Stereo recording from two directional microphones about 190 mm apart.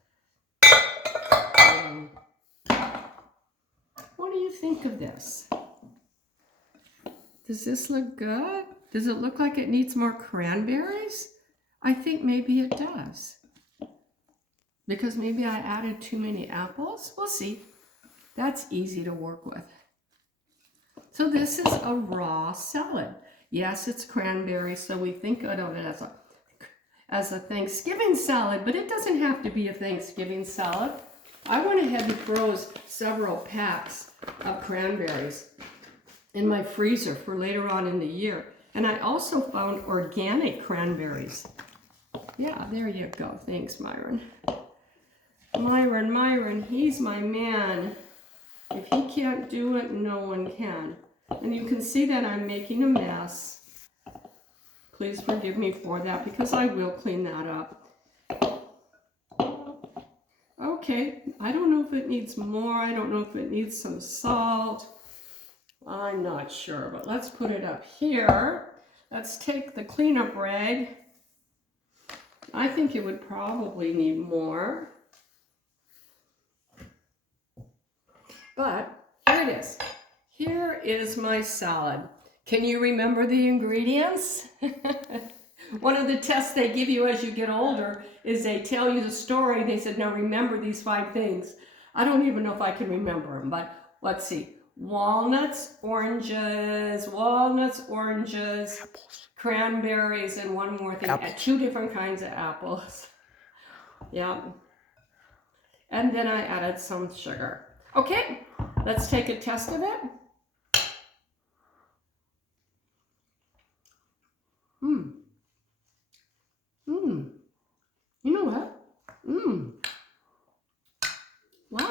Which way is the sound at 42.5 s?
45° right (ahead or behind).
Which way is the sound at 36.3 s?
45° right (ahead or behind).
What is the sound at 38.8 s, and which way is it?
Speech, 40° right (ahead or behind).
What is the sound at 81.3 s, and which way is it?
Speech, 55° right (ahead or behind).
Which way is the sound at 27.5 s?
35° right (ahead or behind).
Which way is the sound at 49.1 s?
35° right (ahead or behind).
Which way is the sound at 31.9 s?
35° right (ahead or behind).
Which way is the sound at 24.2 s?
45° right (ahead or behind).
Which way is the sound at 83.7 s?
35° right (ahead or behind).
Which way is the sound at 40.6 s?
35° right (ahead or behind).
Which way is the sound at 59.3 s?
5° right (ahead or behind).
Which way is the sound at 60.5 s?
40° right (ahead or behind).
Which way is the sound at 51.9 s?
35° right (ahead or behind).